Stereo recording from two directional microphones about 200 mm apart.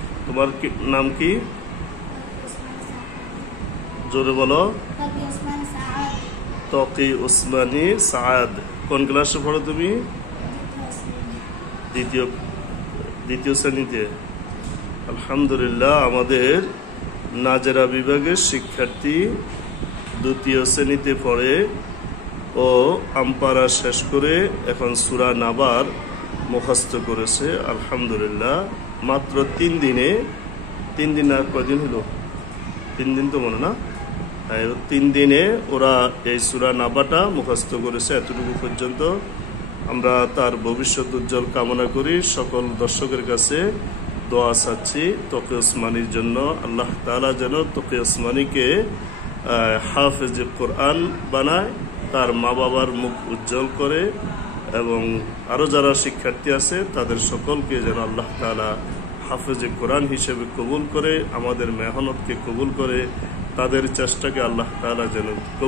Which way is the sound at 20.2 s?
10° left (ahead or behind).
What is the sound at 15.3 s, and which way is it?
A man's voice, 10° left (ahead or behind).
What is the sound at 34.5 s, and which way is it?
A man's voice, 20° left (ahead or behind).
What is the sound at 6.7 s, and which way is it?
A man's voice, 15° left (ahead or behind).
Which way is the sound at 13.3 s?
10° left (ahead or behind).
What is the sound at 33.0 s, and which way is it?
A man's voice, 15° left (ahead or behind).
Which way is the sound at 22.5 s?
15° left (ahead or behind).